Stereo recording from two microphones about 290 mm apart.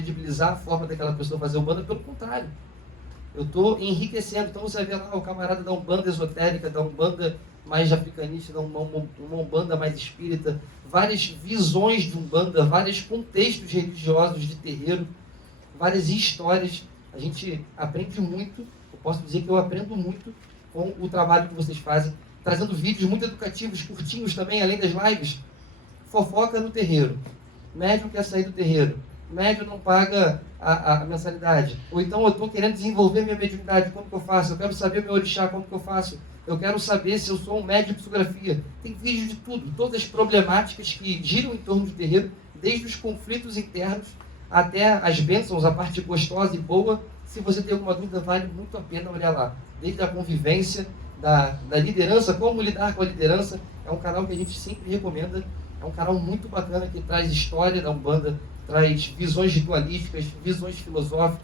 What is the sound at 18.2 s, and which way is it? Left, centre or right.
Speech, right.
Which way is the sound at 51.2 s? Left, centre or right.
Centre.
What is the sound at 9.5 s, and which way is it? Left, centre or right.
A man's voice, centre.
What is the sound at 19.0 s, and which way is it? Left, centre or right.
A man's voice, centre.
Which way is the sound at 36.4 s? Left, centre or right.
Centre.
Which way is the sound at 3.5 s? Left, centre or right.
Centre.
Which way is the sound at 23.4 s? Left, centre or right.
Centre.